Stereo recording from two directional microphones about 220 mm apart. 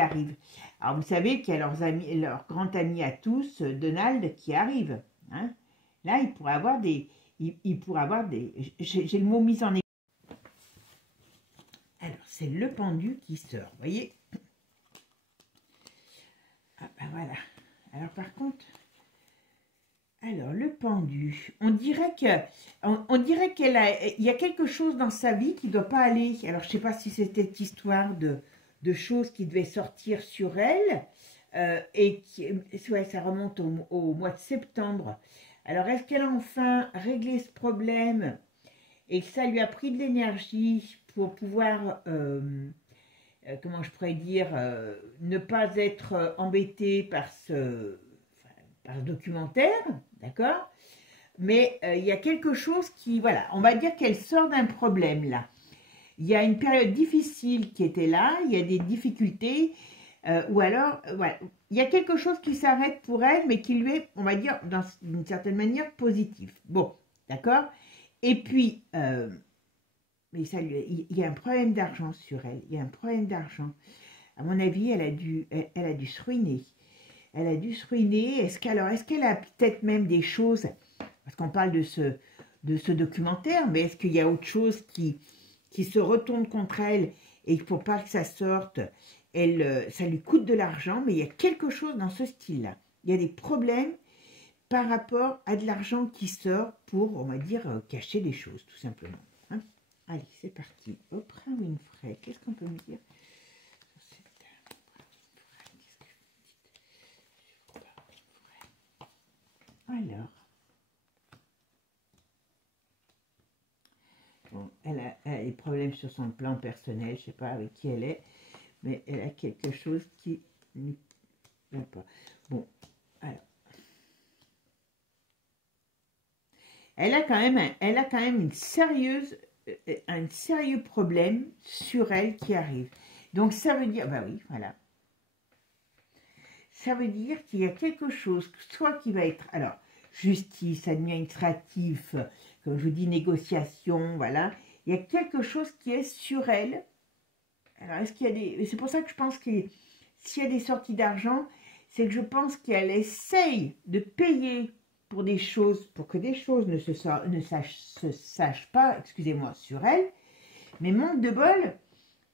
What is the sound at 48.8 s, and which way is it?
A woman's voice, 50° left (ahead or behind).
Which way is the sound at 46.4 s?
50° left (ahead or behind).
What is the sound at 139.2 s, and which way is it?
Speech, 40° left (ahead or behind).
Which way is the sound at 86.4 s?
45° left (ahead or behind).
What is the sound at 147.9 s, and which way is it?
Speech, 40° left (ahead or behind).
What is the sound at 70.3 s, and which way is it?
Speech, 45° left (ahead or behind).